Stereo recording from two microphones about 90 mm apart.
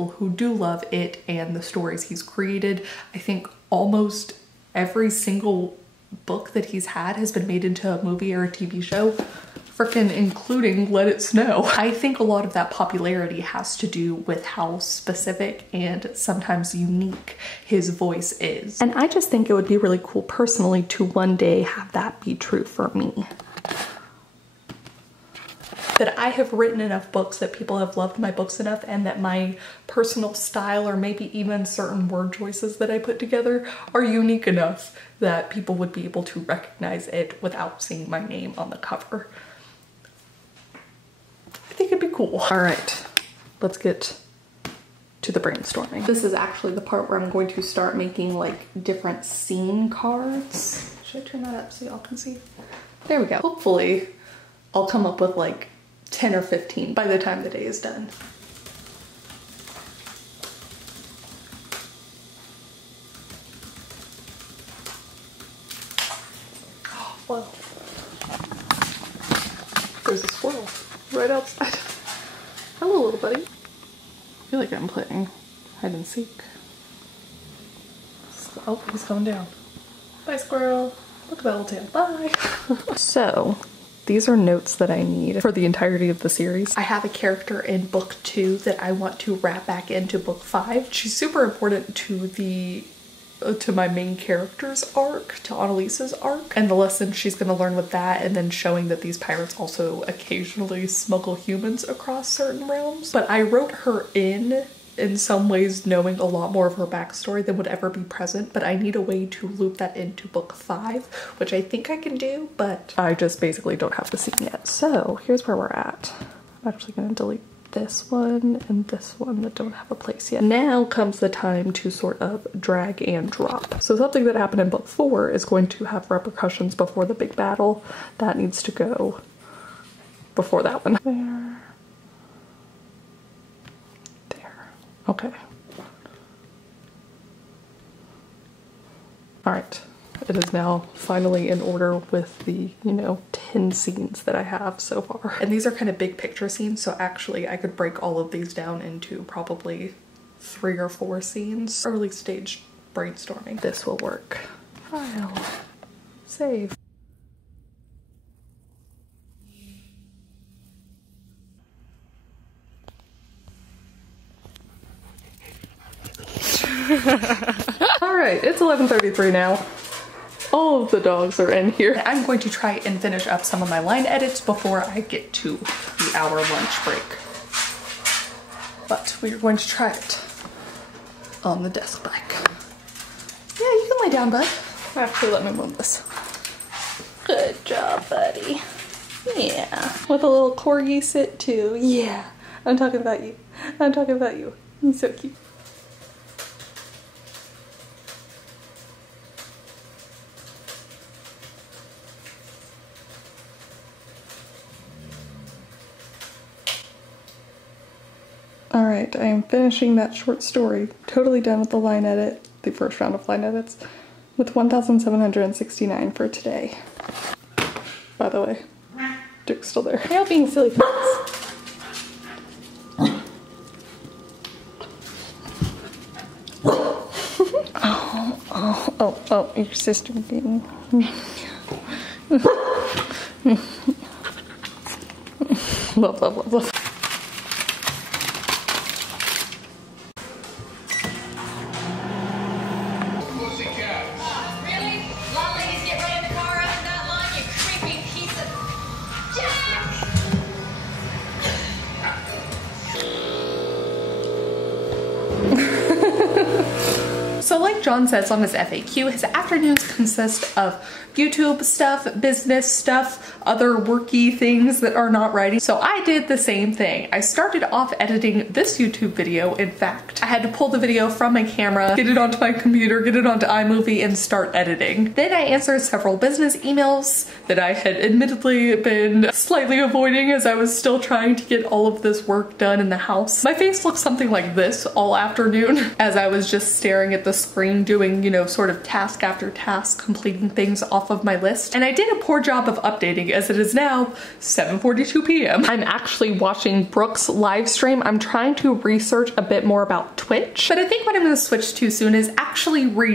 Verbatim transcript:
who do love it and the stories he's created. I think almost every single book that he's had has been made into a movie or a T V show, frickin' including Let It Snow. I think a lot of that popularity has to do with how specific and sometimes unique his voice is. And I just think it would be really cool personally to one day have that be true for me. That I have written enough books, that people have loved my books enough, and that my personal style, or maybe even certain word choices that I put together, are unique enough that people would be able to recognize it without seeing my name on the cover. I think it'd be cool. All right, let's get to the brainstorming. This is actually the part where I'm going to start making like different scene cards. Should I turn that up so y'all can see? There we go. Hopefully I'll come up with like ten or fifteen by the time the day is done. Oh, whoa. There's a squirrel right outside. Hello, little buddy. I feel like I'm playing hide and seek. Oh, he's coming down. Bye, squirrel. Look at that little tail. Bye. So, these are notes that I need for the entirety of the series. I have a character in book two that I want to wrap back into book five. She's super important to the uh, to my main character's arc, to Annalise's arc, and the lesson she's gonna learn with that, and then showing that these pirates also occasionally smuggle humans across certain realms. But I wrote her in in some ways knowing a lot more of her backstory than would ever be present, but I need a way to loop that into book five, which I think I can do, but I just basically don't have the scene yet. So here's where we're at. I'm actually gonna delete this one and this one that don't have a place yet. Now comes the time to sort of drag and drop. So something that happened in book four is going to have repercussions before the big battle. That needs to go before that one. There. Okay. All right. It is now finally in order with the, you know, ten scenes that I have so far. And these are kind of big picture scenes, so actually I could break all of these down into probably three or four scenes. Early stage brainstorming. This will work. File. Save. Alright, it's eleven thirty-three now. All of the dogs are in here. I'm going to try and finish up some of my line edits before I get to the hour lunch break. But we're going to try it on the desk bike. Yeah, you can lay down, bud. Actually, let me move this. Good job, buddy. Yeah. With a little corgi sit too. Yeah. I'm talking about you. I'm talking about you. He's so cute. Alright, I am finishing that short story. Totally done with the line edit, the first round of line edits, with one thousand seven hundred sixty-nine for today. By the way, Duke's still there. You're all being silly things. oh, oh, oh, oh, your sister being... love, love, love, love. So like John says on his F A Q, his afternoons consist of YouTube stuff, business stuff, other worky things that are not writing. So I did the same thing. I started off editing this YouTube video. In fact, I had to pull the video from my camera, get it onto my computer, get it onto iMovie, and start editing. Then I answered several business emails that I had admittedly been slightly avoiding as I was still trying to get all of this work done in the house. My face looked something like this all afternoon as I was just staring at the screen doing, you know, sort of task after task, completing things off of my list. And I did a poor job of updating as it is now seven forty-two p m I'm actually watching Brooke's live stream. I'm trying to research a bit more about Twitch, but I think what I'm going to switch to soon is actually reading.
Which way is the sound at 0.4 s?
5° left (ahead or behind).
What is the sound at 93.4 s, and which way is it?
Speech, centre (ahead or behind).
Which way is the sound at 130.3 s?
20° left (ahead or behind).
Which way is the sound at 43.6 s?
5° left (ahead or behind).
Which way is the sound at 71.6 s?
35° right (ahead or behind).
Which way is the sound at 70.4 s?
25° right (ahead or behind).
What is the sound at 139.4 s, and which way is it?
Speech, 15° left (ahead or behind).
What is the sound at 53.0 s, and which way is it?
Speech, 60° right (ahead or behind).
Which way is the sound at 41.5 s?
Centre (ahead or behind).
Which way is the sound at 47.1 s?
65° right (ahead or behind).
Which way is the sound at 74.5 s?
25° right (ahead or behind).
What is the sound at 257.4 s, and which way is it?
A woman's voice, 5° left (ahead or behind).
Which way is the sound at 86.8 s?
Centre (ahead or behind).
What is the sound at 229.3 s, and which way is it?
Speech, 10° left (ahead or behind).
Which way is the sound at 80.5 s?
Centre (ahead or behind).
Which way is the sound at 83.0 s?
20° left (ahead or behind).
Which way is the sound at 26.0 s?
5° left (ahead or behind).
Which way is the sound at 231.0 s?
Centre (ahead or behind).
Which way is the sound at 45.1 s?
15° left (ahead or behind).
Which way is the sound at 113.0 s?
15° left (ahead or behind).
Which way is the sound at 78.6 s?
Centre (ahead or behind).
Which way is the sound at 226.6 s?
Centre (ahead or behind).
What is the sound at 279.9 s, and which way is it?
Speech, 10° left (ahead or behind).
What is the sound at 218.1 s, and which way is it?
Speech, 10° left (ahead or behind).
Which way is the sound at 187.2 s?
10° right (ahead or behind).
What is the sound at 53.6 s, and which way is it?
Speech, 45° right (ahead or behind).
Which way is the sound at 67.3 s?
25° right (ahead or behind).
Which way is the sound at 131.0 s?
Centre (ahead or behind).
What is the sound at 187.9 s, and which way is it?
Speech, 10° right (ahead or behind).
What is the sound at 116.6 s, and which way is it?
Speech, 15° left (ahead or behind).